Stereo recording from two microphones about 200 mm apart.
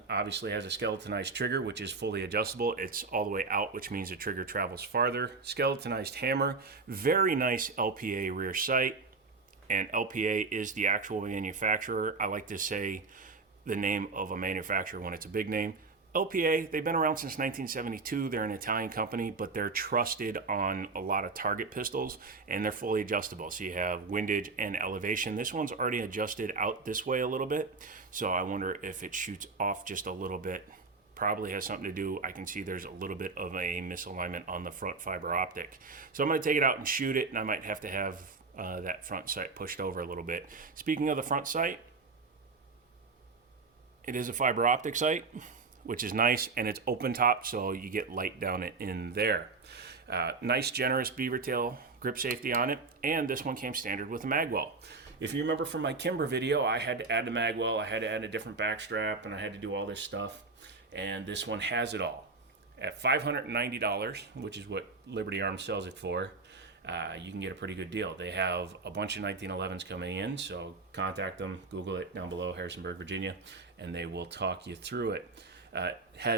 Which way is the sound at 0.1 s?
60° right (ahead or behind).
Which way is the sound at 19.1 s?
45° right (ahead or behind).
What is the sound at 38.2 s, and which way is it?
Speech, 45° right (ahead or behind).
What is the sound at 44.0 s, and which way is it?
Speech, 40° right (ahead or behind).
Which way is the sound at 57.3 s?
60° right (ahead or behind).